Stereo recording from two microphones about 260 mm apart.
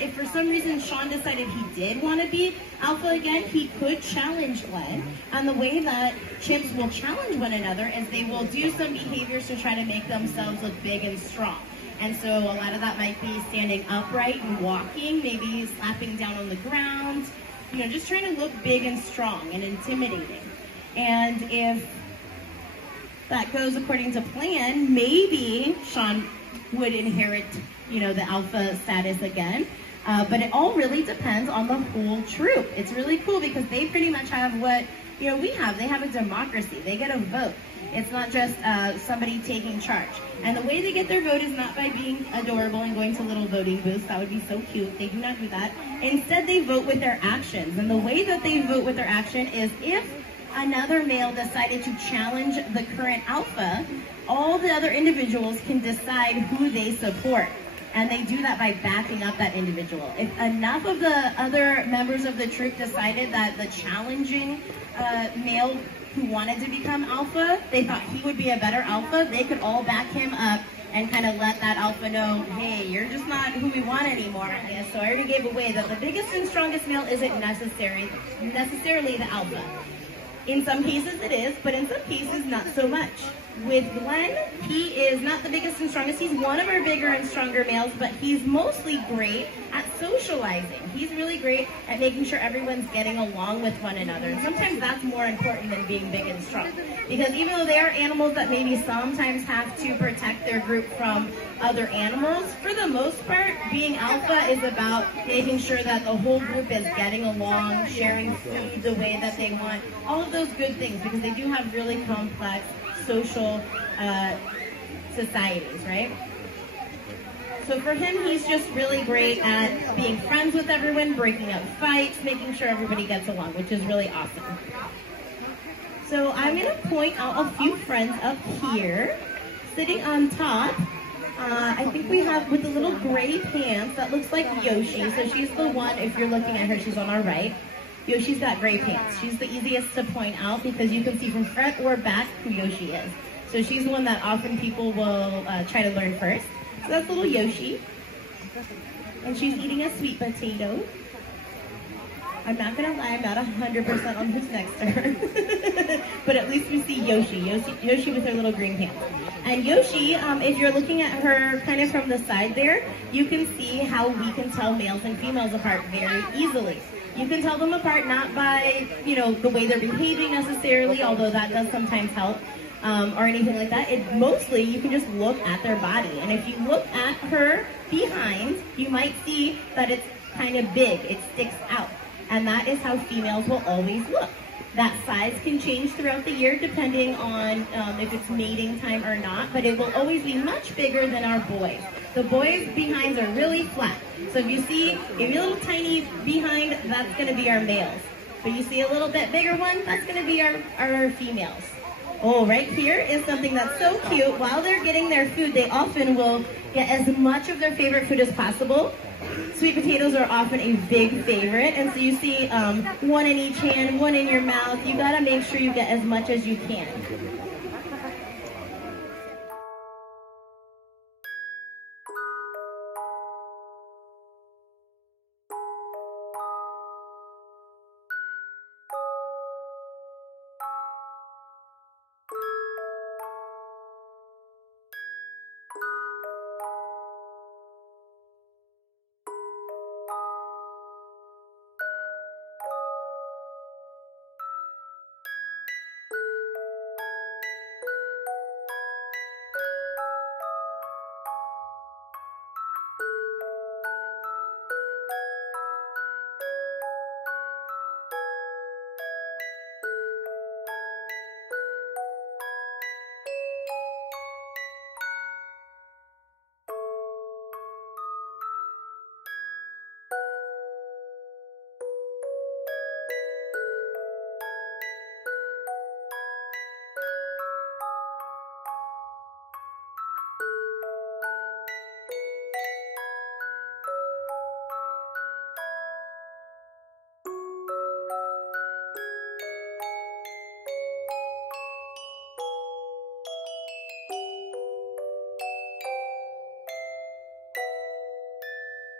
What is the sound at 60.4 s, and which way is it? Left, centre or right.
A woman's voice, centre.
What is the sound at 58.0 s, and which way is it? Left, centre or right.
A woman's voice, centre.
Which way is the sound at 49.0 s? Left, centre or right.
Centre.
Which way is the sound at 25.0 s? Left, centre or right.
Left.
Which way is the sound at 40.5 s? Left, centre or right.
Left.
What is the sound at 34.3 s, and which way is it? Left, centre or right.
A woman's voice, centre.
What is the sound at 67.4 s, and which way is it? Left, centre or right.
A woman's voice, centre.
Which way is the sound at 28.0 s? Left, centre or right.
Centre.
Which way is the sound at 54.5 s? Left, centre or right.
Centre.